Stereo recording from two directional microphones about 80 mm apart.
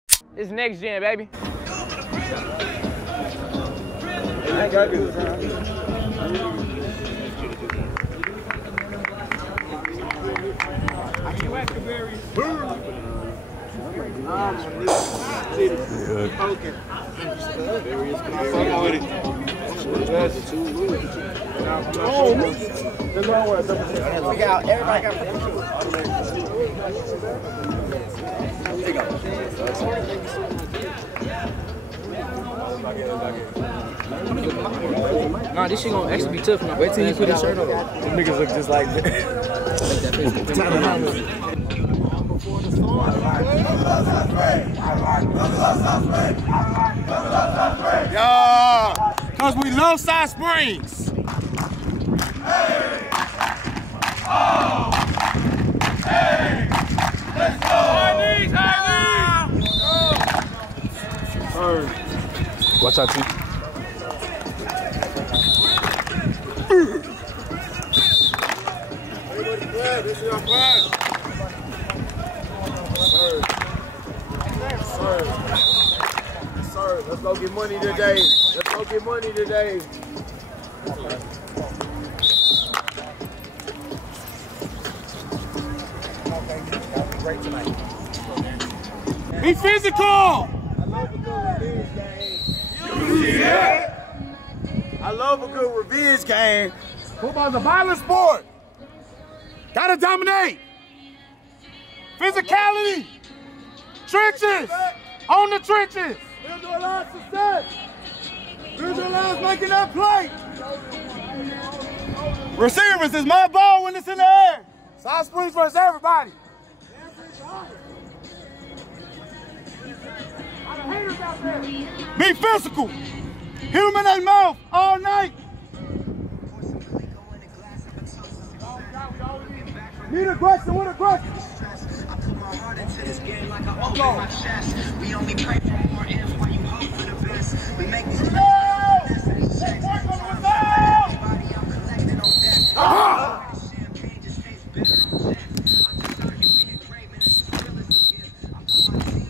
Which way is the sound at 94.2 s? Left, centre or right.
Right.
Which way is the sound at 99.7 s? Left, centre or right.
Right.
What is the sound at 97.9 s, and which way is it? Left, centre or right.
A man's voice, right.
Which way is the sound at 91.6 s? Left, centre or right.
Right.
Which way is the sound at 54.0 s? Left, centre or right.
Centre.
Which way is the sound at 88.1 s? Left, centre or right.
Centre.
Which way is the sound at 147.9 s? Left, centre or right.
Left.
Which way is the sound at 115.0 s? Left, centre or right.
Left.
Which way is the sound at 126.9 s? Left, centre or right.
Left.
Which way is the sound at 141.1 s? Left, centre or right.
Right.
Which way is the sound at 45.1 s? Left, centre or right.
Left.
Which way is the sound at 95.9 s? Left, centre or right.
Left.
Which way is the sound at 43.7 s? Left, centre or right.
Left.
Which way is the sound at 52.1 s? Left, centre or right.
Left.